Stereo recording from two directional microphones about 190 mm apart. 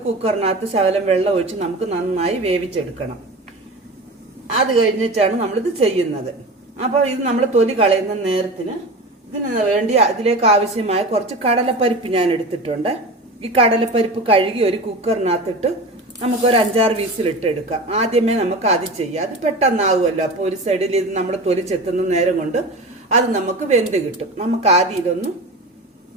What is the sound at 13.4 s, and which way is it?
A woman's voice, 30° right (ahead or behind).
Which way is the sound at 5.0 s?
35° right (ahead or behind).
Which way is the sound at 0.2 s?
30° right (ahead or behind).